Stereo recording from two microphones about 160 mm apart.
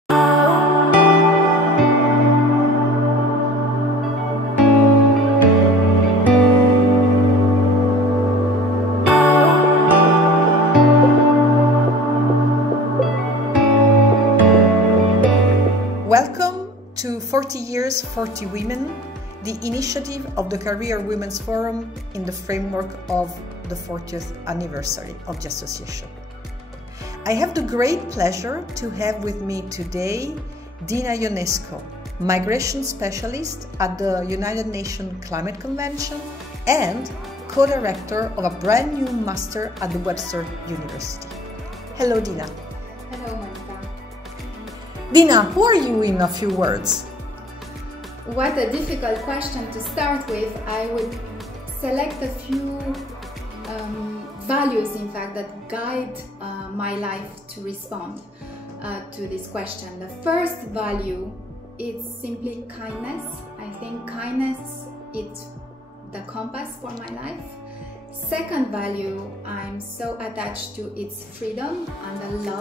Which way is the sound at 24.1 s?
20° right (ahead or behind).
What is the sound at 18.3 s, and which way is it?
A woman's voice, 20° right (ahead or behind).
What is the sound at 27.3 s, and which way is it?
A woman's voice, 20° right (ahead or behind).